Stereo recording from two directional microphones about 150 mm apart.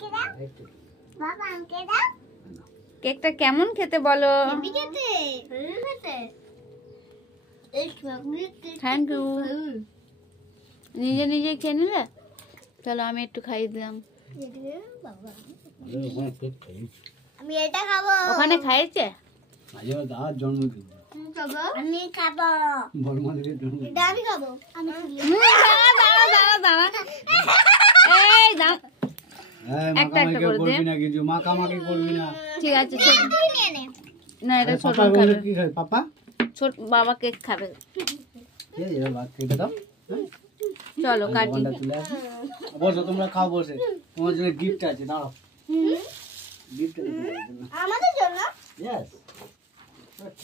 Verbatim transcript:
বাবা আমাকে দাও কেকটা কেমন খেতে বলো হেভি খেতে হেভি খেতে এই চকলেট থ্যাংক ইউ নিজে নিজে খেয়ে নিলে চলো আমি একটু খাই দিলাম আমি এটা খাবো ওখানে খাইছে আজকে দাদার জন্মদিন আমি খাবো বড়মাদের জন্মদিন এটা আমি খাবো আমি দাও দাও দাও এই দাও একটা একটা করে দে করবি না কিছু মাখামাখি করবি না ঠিক আছে ছোট নিয়ে নে না এটা ছোট খাবে কি খাবে পাপা ছোট বাবা কেক খাবে এই এর বাদ কেটে দাও চলো কাটি বসো তোমরা খাও বসে তোমার জন্য গিফট আছে দাও গিফট আমাদের জন্য यस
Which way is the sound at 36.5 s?
30° left (ahead or behind).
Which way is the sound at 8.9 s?
20° left (ahead or behind).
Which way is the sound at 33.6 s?
60° left (ahead or behind).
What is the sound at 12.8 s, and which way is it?
A woman's voice, 65° left (ahead or behind).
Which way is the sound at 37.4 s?
30° left (ahead or behind).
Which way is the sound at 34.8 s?
60° left (ahead or behind).